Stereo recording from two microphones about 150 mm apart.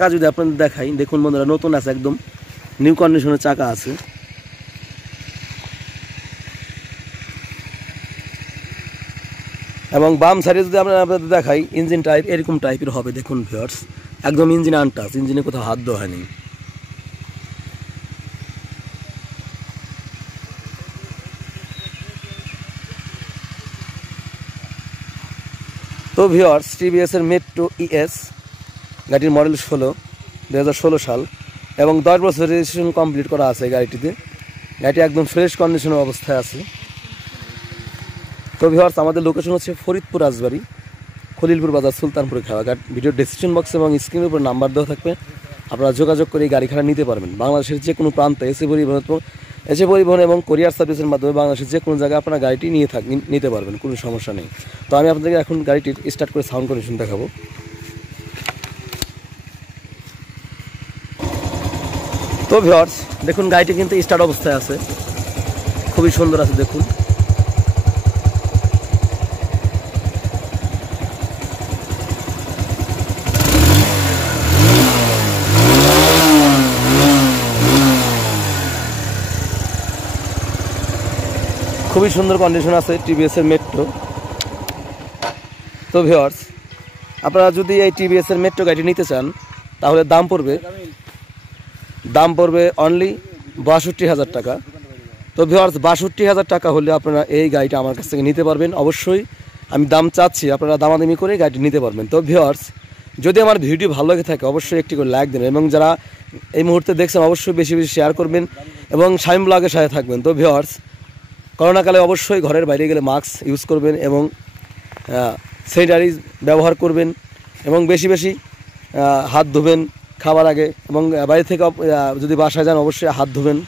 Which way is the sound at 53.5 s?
15° left (ahead or behind).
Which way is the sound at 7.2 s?
90° right.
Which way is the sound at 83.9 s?
10° right (ahead or behind).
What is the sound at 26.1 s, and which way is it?
Speech, centre (ahead or behind).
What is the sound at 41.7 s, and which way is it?
Speech, centre (ahead or behind).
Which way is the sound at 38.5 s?
5° left (ahead or behind).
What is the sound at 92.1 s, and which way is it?
Speech, centre (ahead or behind).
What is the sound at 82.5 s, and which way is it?
Speech, 5° left (ahead or behind).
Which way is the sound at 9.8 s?
5° left (ahead or behind).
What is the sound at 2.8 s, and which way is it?
A man's voice, 5° right (ahead or behind).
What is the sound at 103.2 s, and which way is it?
A man's voice, centre (ahead or behind).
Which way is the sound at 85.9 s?
5° left (ahead or behind).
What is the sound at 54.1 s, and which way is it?
Speech, 5° left (ahead or behind).